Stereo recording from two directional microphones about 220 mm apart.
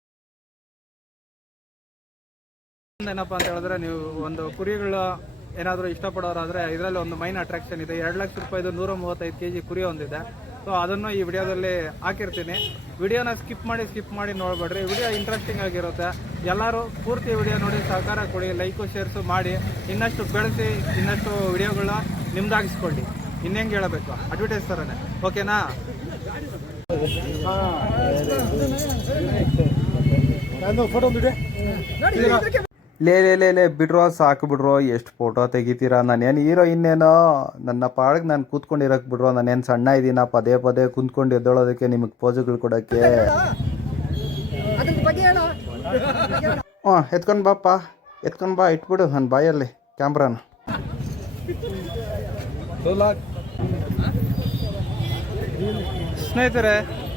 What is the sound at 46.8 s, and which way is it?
Speech, 15° left (ahead or behind).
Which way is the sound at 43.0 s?
50° left (ahead or behind).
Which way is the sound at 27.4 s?
15° left (ahead or behind).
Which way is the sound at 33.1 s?
20° left (ahead or behind).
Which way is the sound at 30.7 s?
20° left (ahead or behind).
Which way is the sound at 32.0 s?
50° left (ahead or behind).